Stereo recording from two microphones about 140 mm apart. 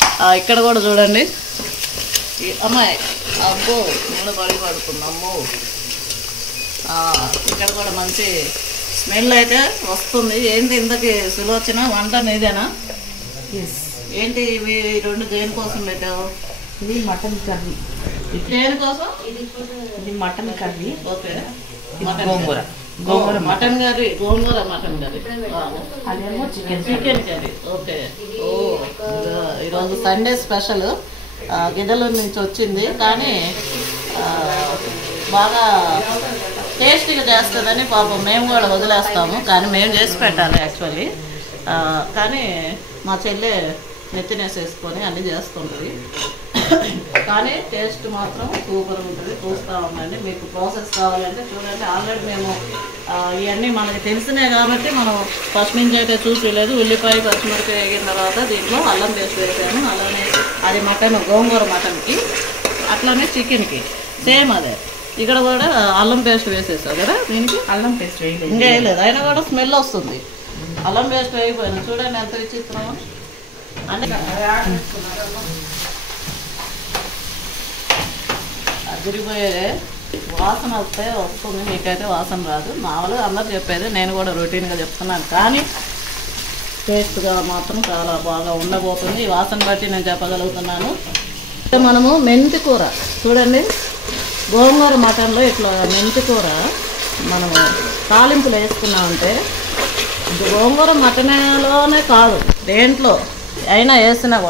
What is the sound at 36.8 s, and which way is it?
A woman's voice, 30° right (ahead or behind).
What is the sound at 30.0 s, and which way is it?
A woman's voice, 30° right (ahead or behind).